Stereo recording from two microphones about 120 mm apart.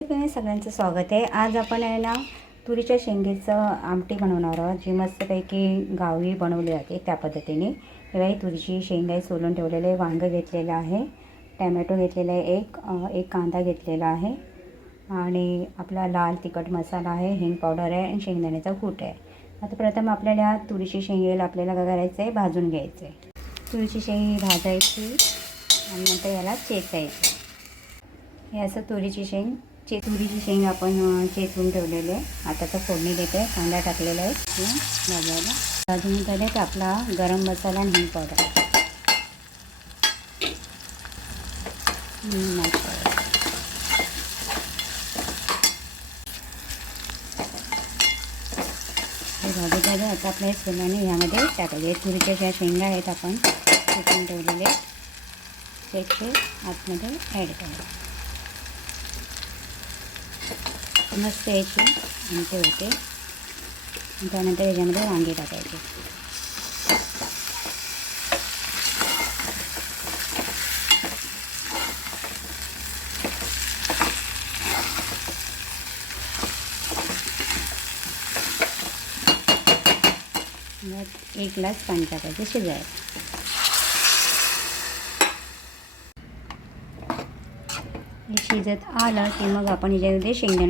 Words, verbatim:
तुम्ही सगळ्यांचं स्वागत आहे। आज आपण आहे ना तुरीच्या शेंगेचं आमटी बनवणार आहोत, जी मस्तपैकी गावी बनवली जाते त्या पद्धतीने। तेव्हा तुरीची शेंगा सोलून ठेवलेले आहे, वांग घेतलेलं आहे, टोमॅटो घेतलेला आहे, एक एक कांदा घेतलेला आहे आणि आपला लाल तिखट मसाला आहे, हिंग पावडर आहे आणि शेंगदाण्याचा कूट आहे। आता प्रथम आपल्याला तुरीची शेंगेला आपल्याला काय करायचं आहे, भाजून घ्यायचं आहे। तुरीची शेंगी भाजायची आणि नंतर याला चेचायचं। हे असं तुरीची शेंग चे तुरीची शेंग आपण चेचून ठेवलेले आहे। आता तर फोडणी देते, कांदा टाकलेला आहे भाजायला। भाजून झाले तर आपला गरम मसाला आणि हिंग पावडर हे भाजू झाले। आता आपल्या सोलाने ह्यामध्ये टाकायचे तुरीच्या ज्या शेंगा आहेत आपण चेचून ठेवलेले त्याचे आतमध्ये ॲड करायचे। मस्त याची आमटी होते। त्यानंतर याच्यामध्ये वांगे टाकायचे। मग एक ग्लास पाणी टाकायचे शिजायला। शिजत आलं की मग आपण याच्यामध्ये शेंगदाणे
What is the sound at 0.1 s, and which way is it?
Speech, 10° right (ahead or behind).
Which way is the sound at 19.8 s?
15° right (ahead or behind).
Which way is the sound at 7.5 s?
20° right (ahead or behind).